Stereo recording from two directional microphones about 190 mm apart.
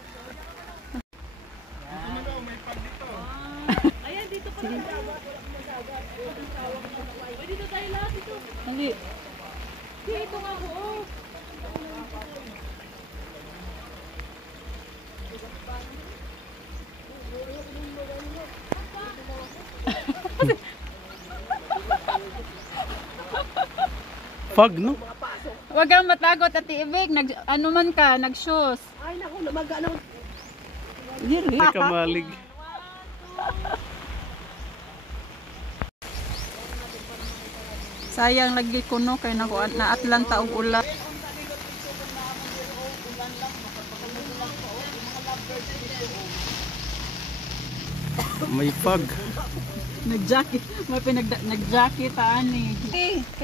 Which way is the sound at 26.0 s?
25° left (ahead or behind).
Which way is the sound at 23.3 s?
20° left (ahead or behind).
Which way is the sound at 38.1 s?
15° left (ahead or behind).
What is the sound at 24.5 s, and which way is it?
Speech, 5° right (ahead or behind).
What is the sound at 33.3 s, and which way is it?
Chicken, 20° left (ahead or behind).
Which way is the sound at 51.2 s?
30° left (ahead or behind).